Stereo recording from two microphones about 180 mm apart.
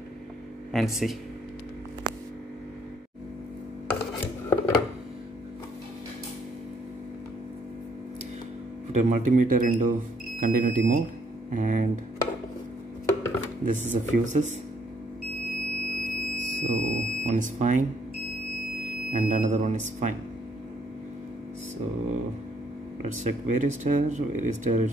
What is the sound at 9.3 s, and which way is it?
Speech, 50° right (ahead or behind).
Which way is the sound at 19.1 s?
40° right (ahead or behind).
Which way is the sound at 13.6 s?
40° right (ahead or behind).